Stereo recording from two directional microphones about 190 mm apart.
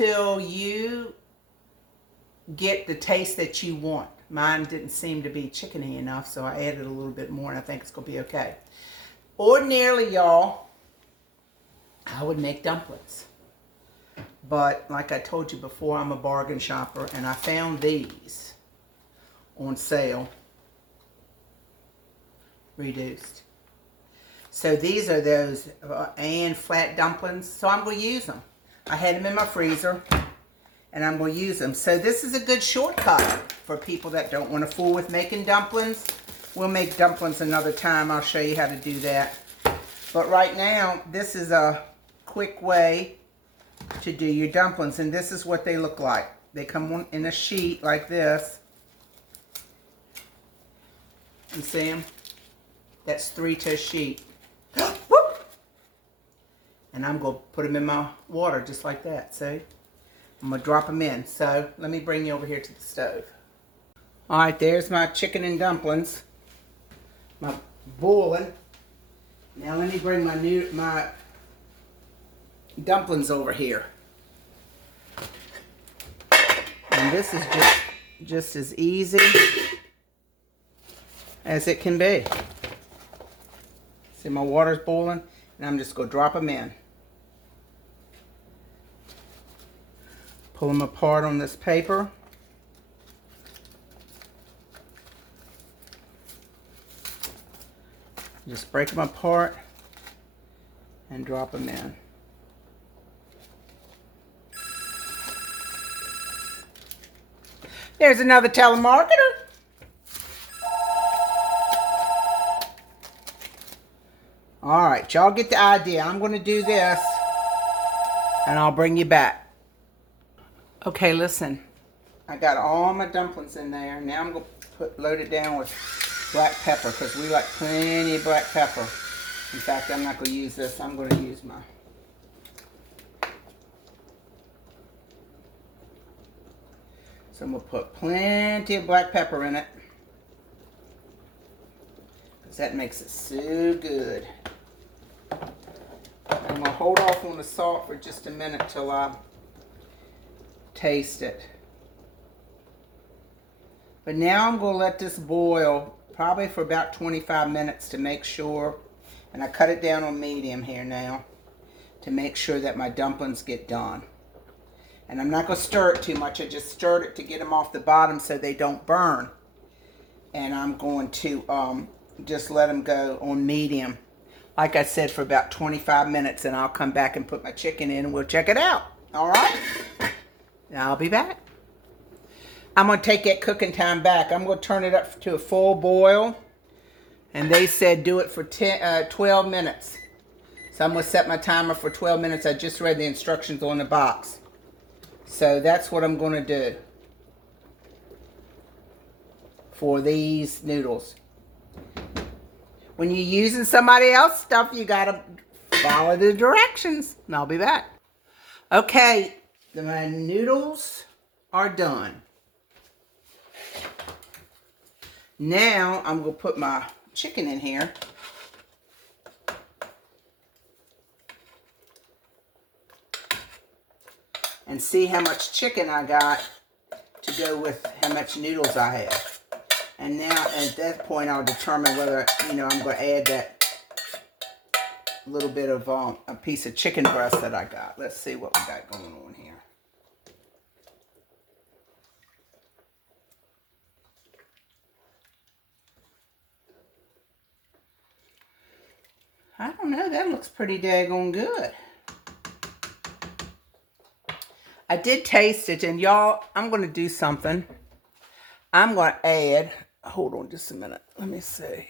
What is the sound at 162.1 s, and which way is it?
Speech, 10° left (ahead or behind).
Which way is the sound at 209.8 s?
25° right (ahead or behind).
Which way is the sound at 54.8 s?
10° left (ahead or behind).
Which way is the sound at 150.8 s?
5° left (ahead or behind).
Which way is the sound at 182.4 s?
5° left (ahead or behind).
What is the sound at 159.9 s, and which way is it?
Speech, 5° left (ahead or behind).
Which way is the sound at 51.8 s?
20° left (ahead or behind).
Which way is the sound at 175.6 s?
15° left (ahead or behind).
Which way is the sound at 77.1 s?
10° right (ahead or behind).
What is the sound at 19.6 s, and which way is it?
Speech, 15° left (ahead or behind).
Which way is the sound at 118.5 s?
5° left (ahead or behind).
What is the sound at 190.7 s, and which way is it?
Speech, 10° left (ahead or behind).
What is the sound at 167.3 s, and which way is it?
Speech, 20° left (ahead or behind).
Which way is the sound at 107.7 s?
5° left (ahead or behind).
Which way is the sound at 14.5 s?
15° left (ahead or behind).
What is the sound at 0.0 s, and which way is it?
Speech, 20° left (ahead or behind).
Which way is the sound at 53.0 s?
20° left (ahead or behind).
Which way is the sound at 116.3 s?
5° left (ahead or behind).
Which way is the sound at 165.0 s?
10° left (ahead or behind).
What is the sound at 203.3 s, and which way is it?
Speech, 5° left (ahead or behind).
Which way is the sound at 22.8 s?
20° left (ahead or behind).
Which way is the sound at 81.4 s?
Centre (ahead or behind).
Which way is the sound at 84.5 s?
5° left (ahead or behind).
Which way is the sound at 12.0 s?
20° left (ahead or behind).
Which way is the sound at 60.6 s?
15° left (ahead or behind).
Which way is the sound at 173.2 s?
10° left (ahead or behind).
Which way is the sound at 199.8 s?
5° left (ahead or behind).